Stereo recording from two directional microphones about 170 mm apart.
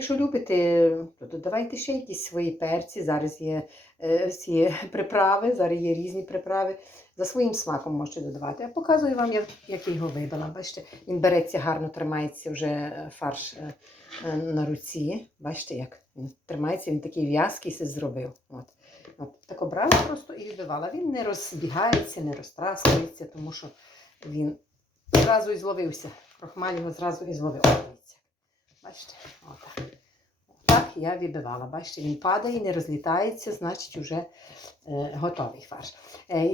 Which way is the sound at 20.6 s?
25° left (ahead or behind).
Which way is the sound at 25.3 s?
25° left (ahead or behind).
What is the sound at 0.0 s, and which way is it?
Speech, 15° left (ahead or behind).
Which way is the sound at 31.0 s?
25° left (ahead or behind).